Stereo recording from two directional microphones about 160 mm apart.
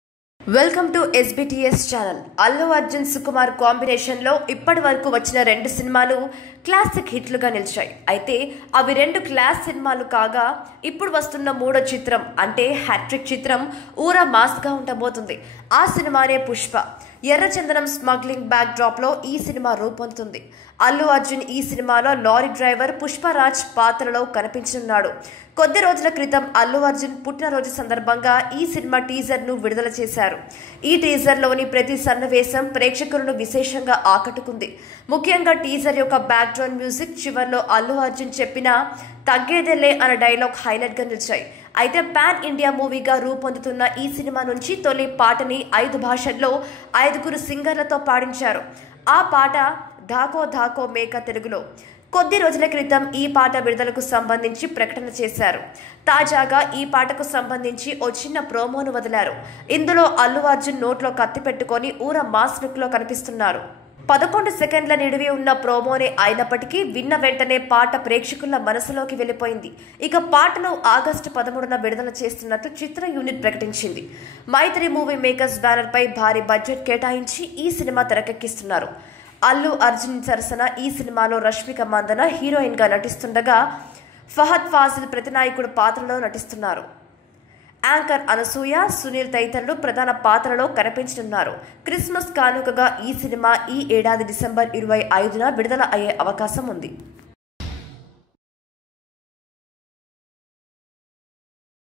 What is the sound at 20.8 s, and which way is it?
A woman's voice, 15° left (ahead or behind).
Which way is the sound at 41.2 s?
15° left (ahead or behind).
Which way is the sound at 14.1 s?
5° left (ahead or behind).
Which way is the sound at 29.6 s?
20° left (ahead or behind).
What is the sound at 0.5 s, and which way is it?
A woman's voice, 25° left (ahead or behind).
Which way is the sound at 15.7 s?
25° left (ahead or behind).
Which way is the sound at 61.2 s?
15° left (ahead or behind).